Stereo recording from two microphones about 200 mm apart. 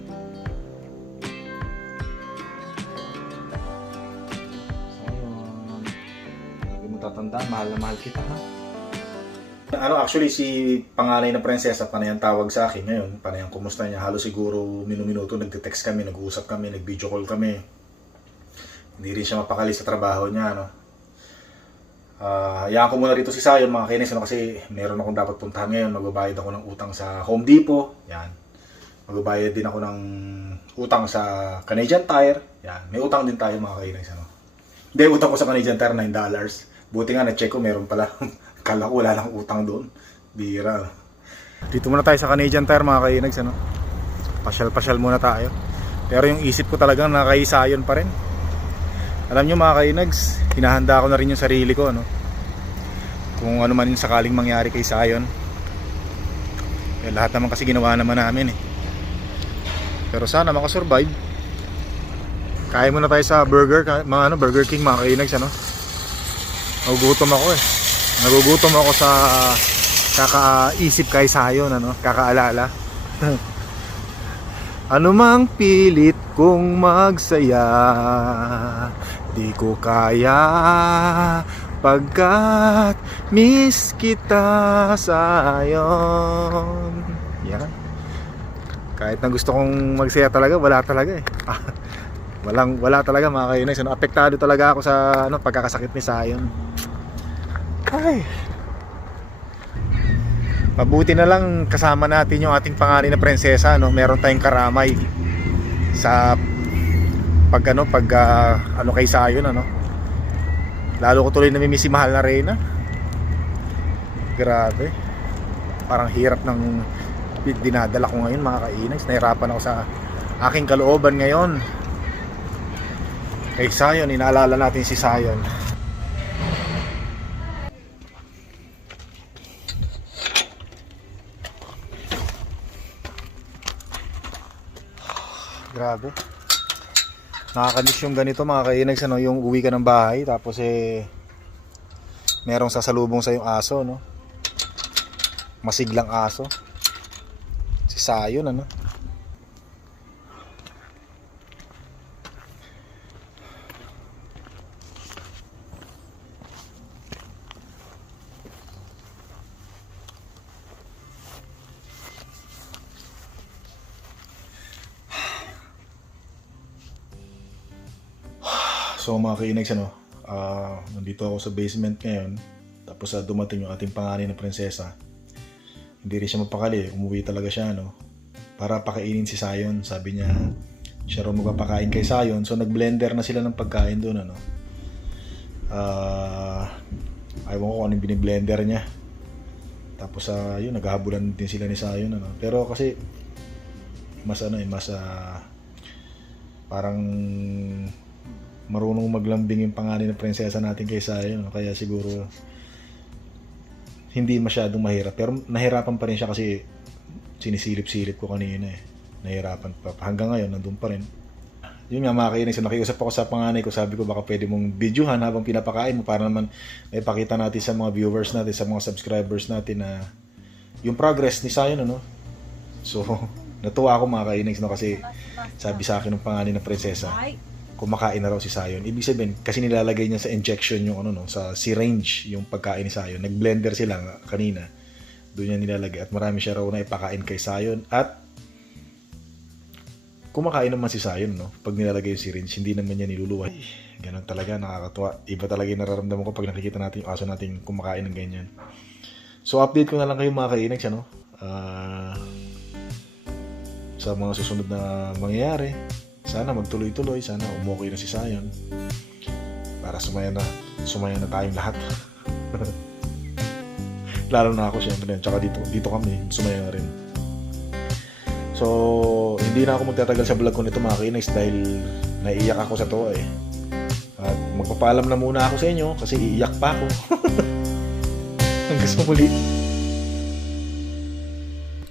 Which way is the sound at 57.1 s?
10° right (ahead or behind).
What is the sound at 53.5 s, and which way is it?
Speech, 10° right (ahead or behind).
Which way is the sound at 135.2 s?
20° left (ahead or behind).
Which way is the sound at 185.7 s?
5° right (ahead or behind).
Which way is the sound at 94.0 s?
10° right (ahead or behind).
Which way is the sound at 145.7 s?
Centre (ahead or behind).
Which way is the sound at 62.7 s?
5° right (ahead or behind).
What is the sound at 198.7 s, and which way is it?
Speech, 5° right (ahead or behind).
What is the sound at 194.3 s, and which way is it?
Speech, 10° right (ahead or behind).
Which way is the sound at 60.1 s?
20° right (ahead or behind).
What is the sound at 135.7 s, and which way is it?
Speech, 10° left (ahead or behind).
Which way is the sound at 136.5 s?
10° right (ahead or behind).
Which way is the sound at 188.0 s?
5° right (ahead or behind).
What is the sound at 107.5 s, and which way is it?
A man's voice, 5° right (ahead or behind).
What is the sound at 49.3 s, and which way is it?
Speech, 10° right (ahead or behind).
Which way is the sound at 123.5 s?
10° right (ahead or behind).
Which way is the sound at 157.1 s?
15° right (ahead or behind).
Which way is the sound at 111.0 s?
5° right (ahead or behind).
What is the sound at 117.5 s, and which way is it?
Speech, 5° right (ahead or behind).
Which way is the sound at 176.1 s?
Centre (ahead or behind).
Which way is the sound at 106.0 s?
5° right (ahead or behind).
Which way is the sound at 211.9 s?
5° left (ahead or behind).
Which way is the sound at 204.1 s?
10° right (ahead or behind).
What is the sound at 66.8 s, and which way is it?
Speech, 30° right (ahead or behind).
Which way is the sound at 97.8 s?
5° left (ahead or behind).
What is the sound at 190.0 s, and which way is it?
Speech, 5° right (ahead or behind).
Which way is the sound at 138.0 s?
5° left (ahead or behind).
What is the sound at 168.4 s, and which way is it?
Speech, 5° right (ahead or behind).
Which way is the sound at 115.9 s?
10° right (ahead or behind).